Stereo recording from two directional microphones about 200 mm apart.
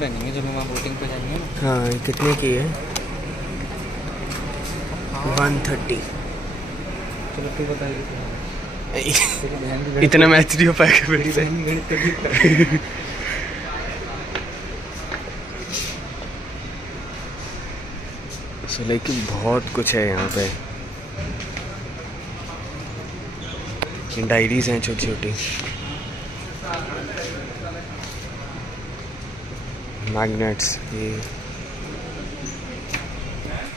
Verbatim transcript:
पहनेंगे जब हम बोटिंग पे जाएंगे ना। हाँ, कितने की है? One thirty. चलो तू बताइए। इतना मैच नहीं हो पाएगा मेरी बहन। सो लेकिन बहुत कुछ है यहाँ पे। डायरीज हैं छोटी छोटी, मैग्नेट्स, ये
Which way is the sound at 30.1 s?
15° left (ahead or behind).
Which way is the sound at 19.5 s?
10° left (ahead or behind).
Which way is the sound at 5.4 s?
5° left (ahead or behind).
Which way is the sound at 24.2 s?
10° left (ahead or behind).